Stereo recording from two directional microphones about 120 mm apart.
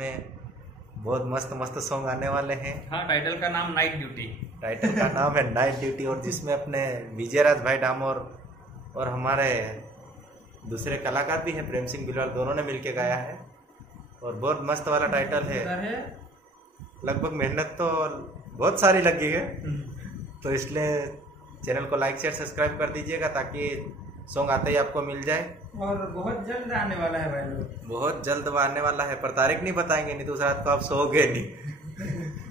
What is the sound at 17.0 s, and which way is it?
A man's voice, 15° right (ahead or behind).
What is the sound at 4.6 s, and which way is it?
A man's voice, 20° right (ahead or behind).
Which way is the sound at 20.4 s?
20° right (ahead or behind).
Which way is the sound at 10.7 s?
15° right (ahead or behind).